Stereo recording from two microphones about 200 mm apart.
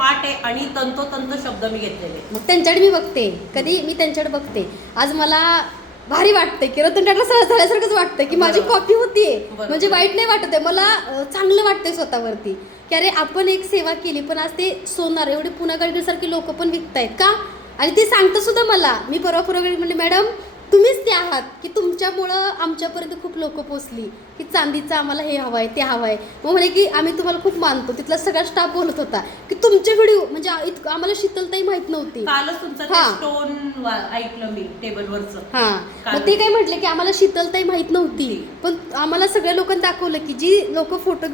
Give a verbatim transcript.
पाठ आहे आणि तंतोतंत शब्द मी घेतलेले. मग त्यांच्याकडे मी बघते, कधी मी त्यांच्याकडे बघते. आज मला भारी वाटते की रतन टाटा सहज झाल्यासारखंच वाटतं की माझी कॉपी होतीये, म्हणजे वाईट नाही वाटत आहे, मला चांगलं वाटतंय स्वतःवरती की अरे आपण एक सेवा केली. पण आज ते सोनार एवढे पुनागडकरसारखे लोक पण विकतायत का, आणि ते सांगतं सुद्धा मला. मी परवा पुनागडकर म्हणले मॅडम तुम्हीच ते आहात की तुमच्यामुळं आमच्यापर्यंत खूप लोक पोचली की चांदीचं आम्हाला हे हवं आहे ते हवं आहे. मग म्हणे की आम्ही तुम्हाला खूप मानतो. तिथला सगळा स्टाफ बोलत होता की तुमचे व्हिडिओ म्हणजे आम्हाला शीतलताई माहित नव्हती. कालच तुमचा स्टोन ऐकलं मी टेबलवरचं. हां, मग ते काय म्हटले की आम्हाला शीतलताई माहित नव्हती, पण आम्हाला सगळ्या लोकांनी दाखवलं की जी लोक फोटो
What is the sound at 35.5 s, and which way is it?
A woman's voice, 10° left (ahead or behind).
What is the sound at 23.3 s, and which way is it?
A woman's voice, 20° left (ahead or behind).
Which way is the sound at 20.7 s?
20° left (ahead or behind).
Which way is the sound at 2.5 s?
15° left (ahead or behind).